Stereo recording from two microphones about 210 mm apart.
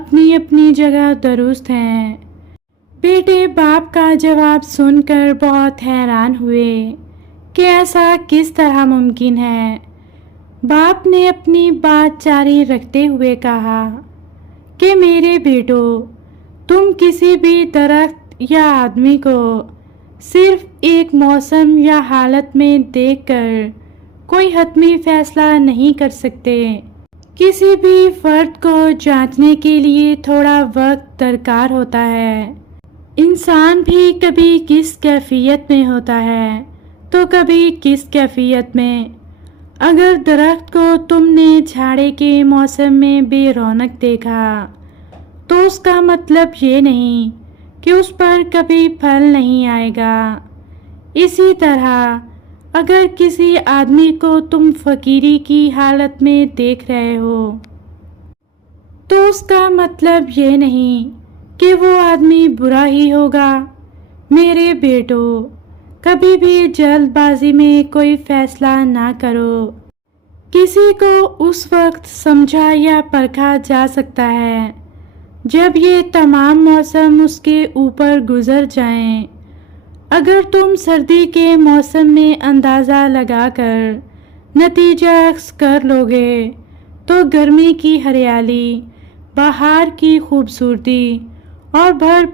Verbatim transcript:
अपनी अपनी जगह दुरुस्त हैं। बेटे बाप का जवाब सुनकर बहुत हैरान हुए कि ऐसा किस तरह मुमकिन है। बाप ने अपनी बात जारी रखते हुए कहा कि मेरे बेटो, तुम किसी भी दरख्त या आदमी को सिर्फ एक मौसम या हालत में देखकर कोई हतमी फैसला नहीं कर सकते। किसी भी फर्द को जांचने के लिए थोड़ा वक्त दरकार होता है। इंसान भी कभी किस कैफियत में होता है तो कभी किस कैफियत में। अगर दरख्त को तुमने झाड़े के मौसम में बेरौनक देखा तो उसका मतलब ये नहीं कि उस पर कभी फल नहीं आएगा। इसी तरह अगर किसी आदमी को तुम फकीरी की हालत में देख रहे हो तो उसका मतलब ये नहीं कि वो आदमी बुरा ही होगा। मेरे बेटो, कभी भी जल्दबाजी में कोई फैसला ना करो। किसी को उस वक्त समझा या परखा जा सकता है जब ये तमाम मौसम उसके ऊपर गुजर जाएं। अगर तुम सर्दी के मौसम में अंदाज़ा लगाकर नतीजा अख्ज़ कर लोगे तो गर्मी की हरियाली, बाहर की खूबसूरती और भर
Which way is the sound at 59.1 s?
50° right (ahead or behind).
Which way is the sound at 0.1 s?
55° right (ahead or behind).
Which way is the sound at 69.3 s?
55° right (ahead or behind).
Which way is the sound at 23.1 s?
55° right (ahead or behind).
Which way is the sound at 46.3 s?
60° right (ahead or behind).